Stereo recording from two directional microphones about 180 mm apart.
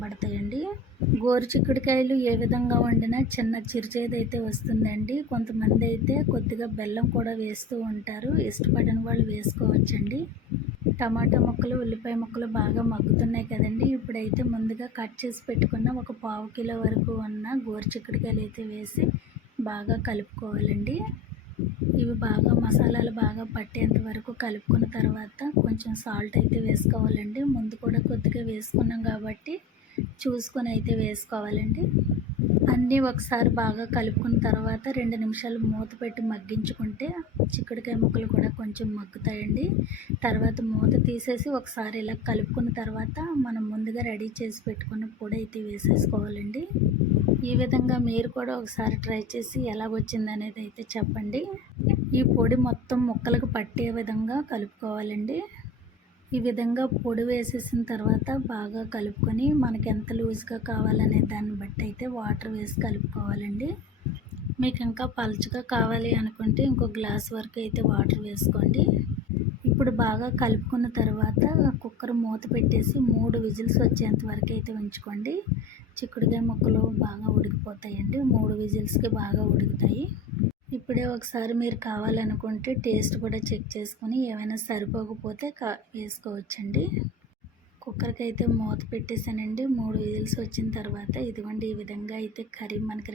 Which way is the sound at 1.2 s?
15° right (ahead or behind).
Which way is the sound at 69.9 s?
15° right (ahead or behind).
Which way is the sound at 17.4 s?
10° right (ahead or behind).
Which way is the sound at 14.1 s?
10° right (ahead or behind).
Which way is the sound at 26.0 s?
10° right (ahead or behind).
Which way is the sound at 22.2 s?
10° right (ahead or behind).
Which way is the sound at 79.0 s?
15° right (ahead or behind).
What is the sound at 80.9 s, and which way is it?
A woman's voice, 15° right (ahead or behind).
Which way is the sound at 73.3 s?
15° right (ahead or behind).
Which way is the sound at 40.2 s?
10° right (ahead or behind).